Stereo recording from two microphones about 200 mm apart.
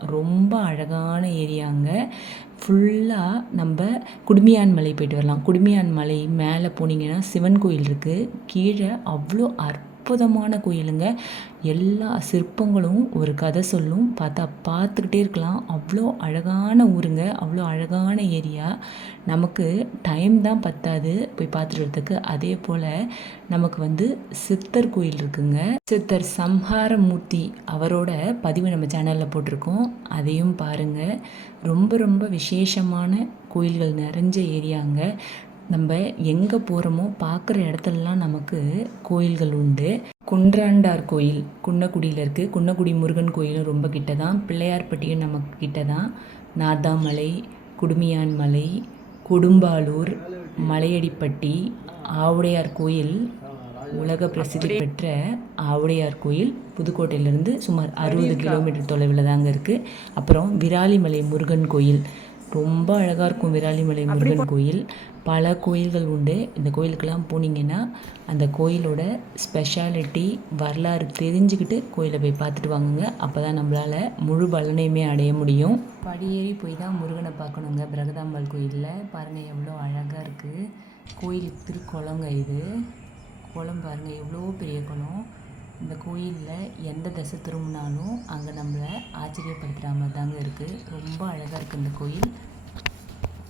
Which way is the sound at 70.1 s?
30° right (ahead or behind).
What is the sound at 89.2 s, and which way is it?
A woman's voice, 15° right (ahead or behind).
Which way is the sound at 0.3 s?
35° right (ahead or behind).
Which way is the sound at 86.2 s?
15° right (ahead or behind).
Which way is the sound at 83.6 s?
20° right (ahead or behind).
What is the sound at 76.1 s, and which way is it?
A woman's voice, 15° right (ahead or behind).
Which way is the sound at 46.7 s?
35° right (ahead or behind).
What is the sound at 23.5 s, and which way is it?
Speech, 30° right (ahead or behind).